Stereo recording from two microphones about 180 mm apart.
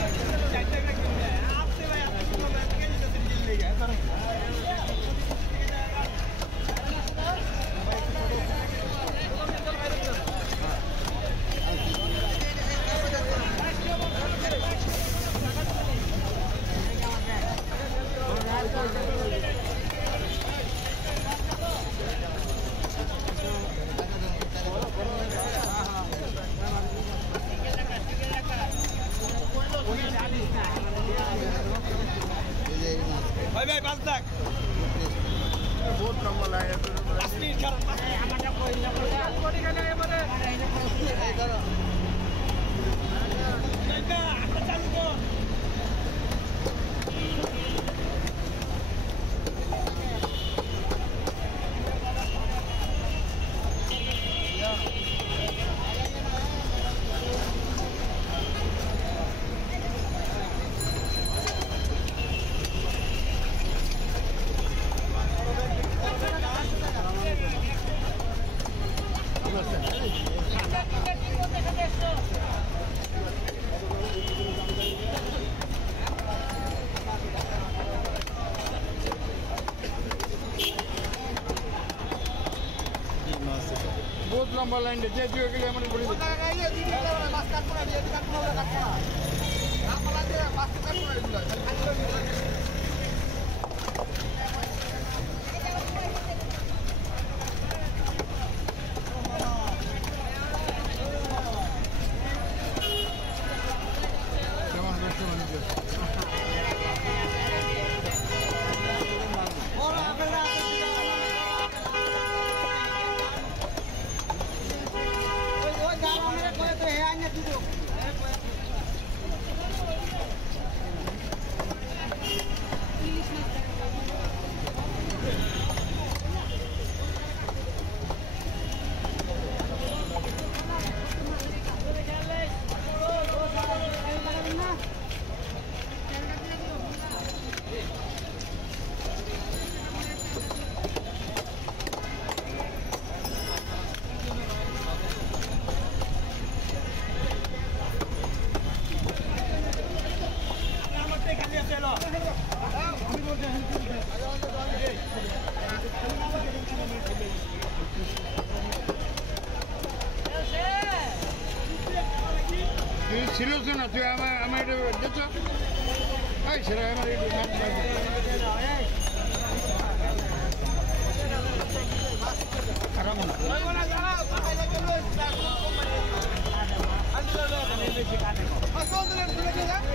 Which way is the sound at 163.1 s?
70° right (ahead or behind).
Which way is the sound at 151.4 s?
65° right (ahead or behind).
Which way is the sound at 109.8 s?
65° right (ahead or behind).